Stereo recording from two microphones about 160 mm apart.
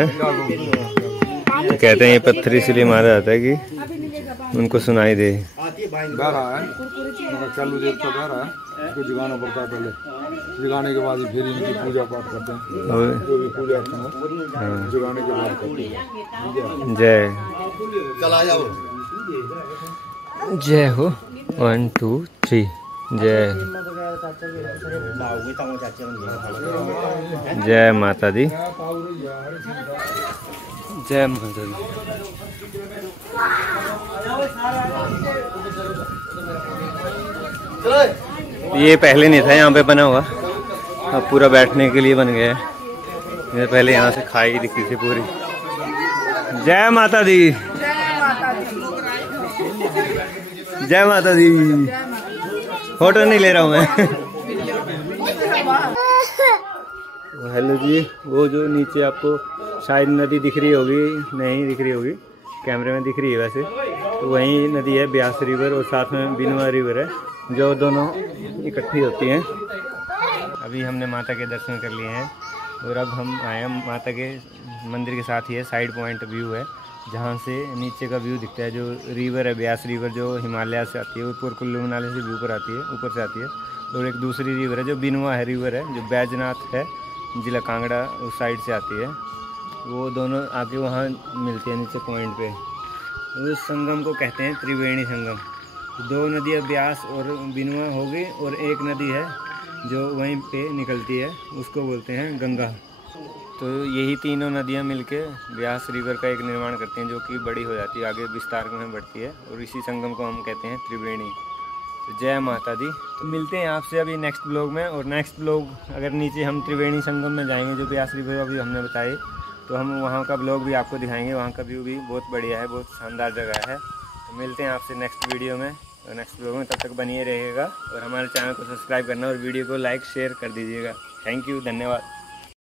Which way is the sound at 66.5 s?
20° right (ahead or behind).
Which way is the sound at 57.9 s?
20° right (ahead or behind).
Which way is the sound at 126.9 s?
20° right (ahead or behind).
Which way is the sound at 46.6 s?
5° left (ahead or behind).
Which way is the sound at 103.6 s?
Centre (ahead or behind).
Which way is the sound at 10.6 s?
30° left (ahead or behind).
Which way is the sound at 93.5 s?
75° right (ahead or behind).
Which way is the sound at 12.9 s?
15° left (ahead or behind).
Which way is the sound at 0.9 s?
5° right (ahead or behind).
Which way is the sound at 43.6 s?
5° left (ahead or behind).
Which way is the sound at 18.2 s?
70° left (ahead or behind).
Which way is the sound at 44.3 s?
5° left (ahead or behind).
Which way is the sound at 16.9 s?
15° left (ahead or behind).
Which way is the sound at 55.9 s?
20° right (ahead or behind).